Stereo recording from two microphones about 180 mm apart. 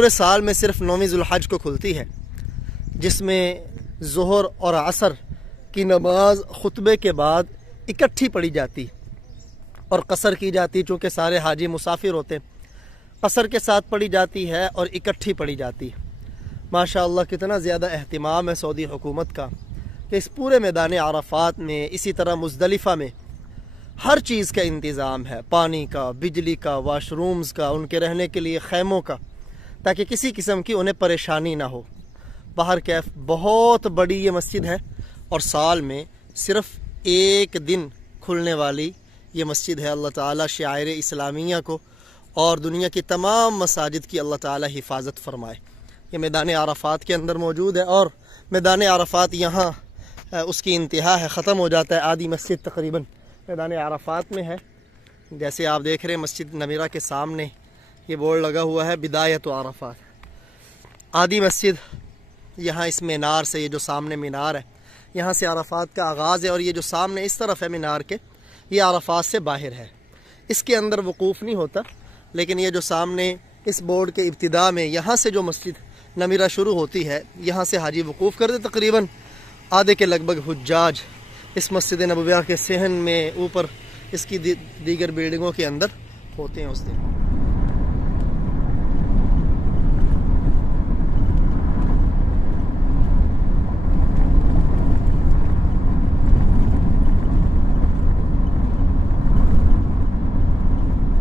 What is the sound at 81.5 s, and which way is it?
Speech, 5° left (ahead or behind).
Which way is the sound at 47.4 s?
20° right (ahead or behind).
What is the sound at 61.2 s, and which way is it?
Speech, 10° left (ahead or behind).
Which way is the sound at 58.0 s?
15° right (ahead or behind).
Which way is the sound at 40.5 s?
Centre (ahead or behind).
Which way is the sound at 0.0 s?
5° left (ahead or behind).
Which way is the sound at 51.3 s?
Centre (ahead or behind).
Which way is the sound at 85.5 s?
10° left (ahead or behind).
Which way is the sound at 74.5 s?
5° left (ahead or behind).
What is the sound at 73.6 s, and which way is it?
Speech, 25° left (ahead or behind).